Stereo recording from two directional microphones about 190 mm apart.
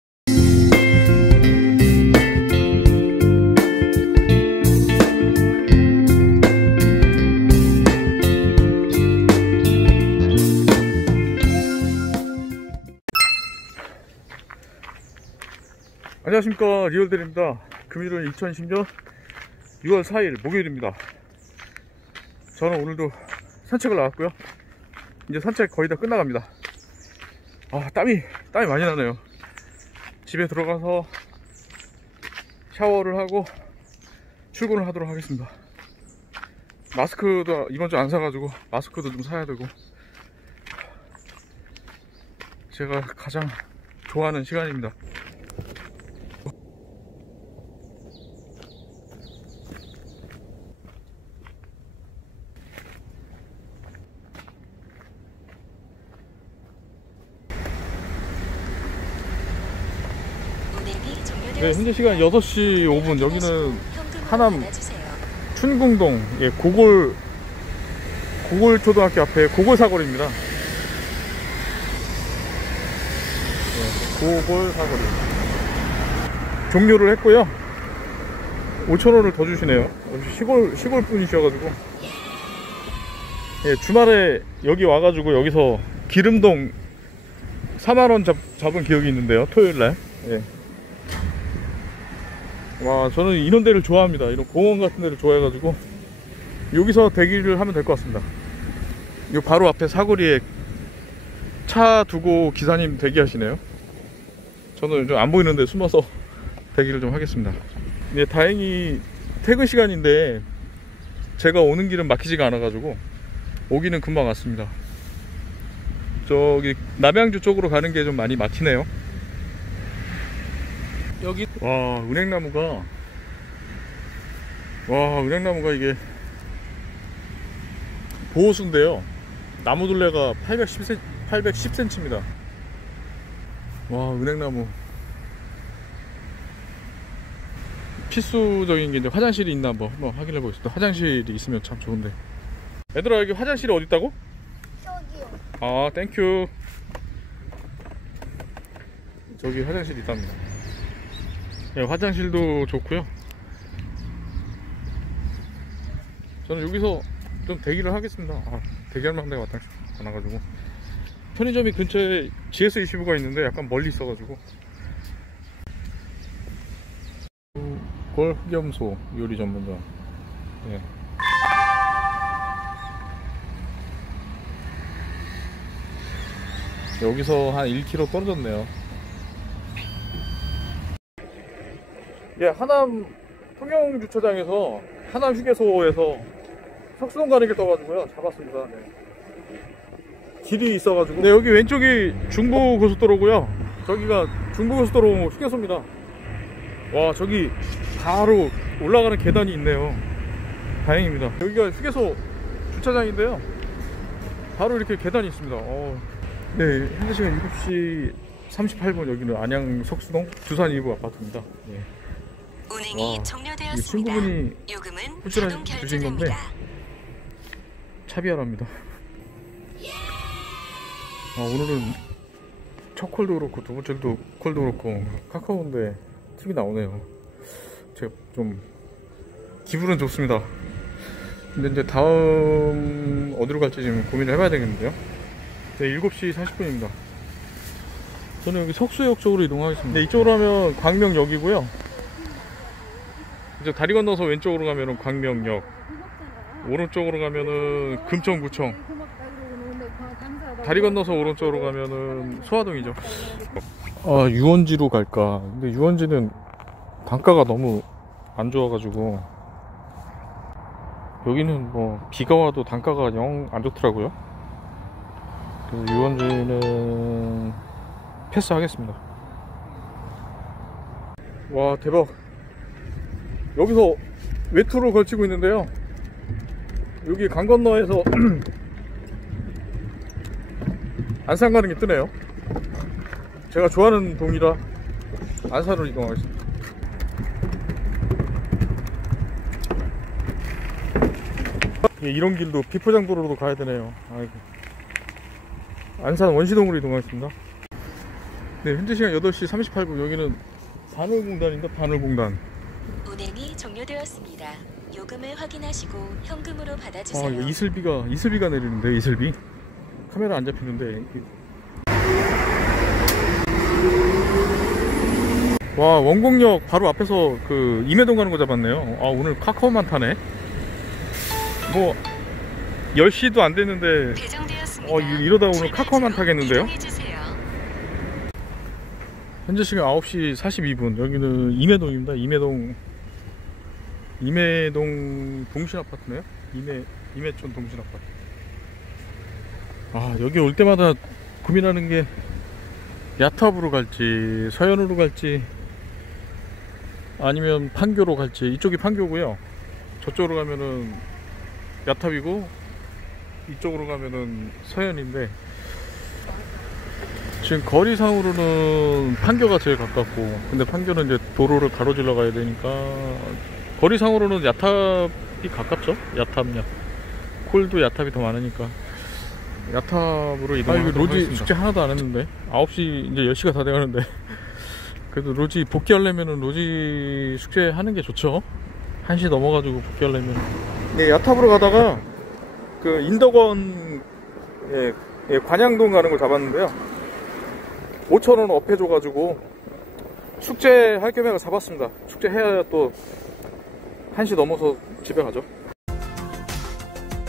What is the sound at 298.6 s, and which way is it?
Speech, 15° left (ahead or behind).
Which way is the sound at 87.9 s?
10° right (ahead or behind).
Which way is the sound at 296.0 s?
15° left (ahead or behind).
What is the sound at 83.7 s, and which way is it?
Speech, 15° left (ahead or behind).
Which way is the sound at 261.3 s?
Centre (ahead or behind).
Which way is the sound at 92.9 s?
25° left (ahead or behind).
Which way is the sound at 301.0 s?
50° left (ahead or behind).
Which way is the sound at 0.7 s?
Centre (ahead or behind).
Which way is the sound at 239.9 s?
15° left (ahead or behind).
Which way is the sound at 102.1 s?
10° right (ahead or behind).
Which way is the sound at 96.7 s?
25° left (ahead or behind).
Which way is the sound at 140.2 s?
35° left (ahead or behind).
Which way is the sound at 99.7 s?
5° right (ahead or behind).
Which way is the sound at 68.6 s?
15° left (ahead or behind).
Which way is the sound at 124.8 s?
10° left (ahead or behind).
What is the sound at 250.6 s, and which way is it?
Speech, 10° left (ahead or behind).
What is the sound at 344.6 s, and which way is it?
Speech, 40° left (ahead or behind).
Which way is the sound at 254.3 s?
20° right (ahead or behind).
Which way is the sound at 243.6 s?
5° left (ahead or behind).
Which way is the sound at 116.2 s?
10° left (ahead or behind).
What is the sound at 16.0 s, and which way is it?
Speech, centre (ahead or behind).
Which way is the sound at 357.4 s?
20° left (ahead or behind).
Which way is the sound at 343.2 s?
20° left (ahead or behind).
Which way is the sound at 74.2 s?
20° left (ahead or behind).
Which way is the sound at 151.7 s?
10° left (ahead or behind).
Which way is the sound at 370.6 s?
20° left (ahead or behind).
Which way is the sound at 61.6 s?
35° left (ahead or behind).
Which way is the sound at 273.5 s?
5° left (ahead or behind).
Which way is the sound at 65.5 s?
20° left (ahead or behind).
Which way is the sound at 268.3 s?
5° left (ahead or behind).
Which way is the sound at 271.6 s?
5° left (ahead or behind).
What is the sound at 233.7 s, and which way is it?
Speech, centre (ahead or behind).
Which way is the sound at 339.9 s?
35° left (ahead or behind).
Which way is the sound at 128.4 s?
25° left (ahead or behind).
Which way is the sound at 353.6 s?
10° right (ahead or behind).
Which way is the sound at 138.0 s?
40° left (ahead or behind).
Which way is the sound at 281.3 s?
Centre (ahead or behind).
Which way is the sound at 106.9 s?
Centre (ahead or behind).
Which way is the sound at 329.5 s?
20° left (ahead or behind).